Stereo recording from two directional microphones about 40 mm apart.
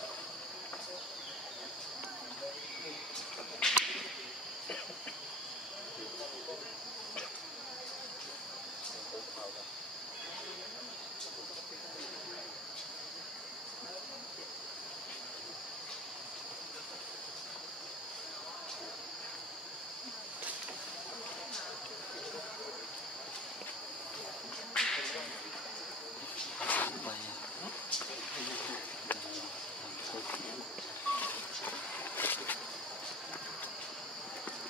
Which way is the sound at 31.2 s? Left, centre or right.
Left.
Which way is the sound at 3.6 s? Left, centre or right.
Centre.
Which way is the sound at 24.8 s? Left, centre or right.
Centre.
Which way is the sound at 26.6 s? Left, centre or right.
Left.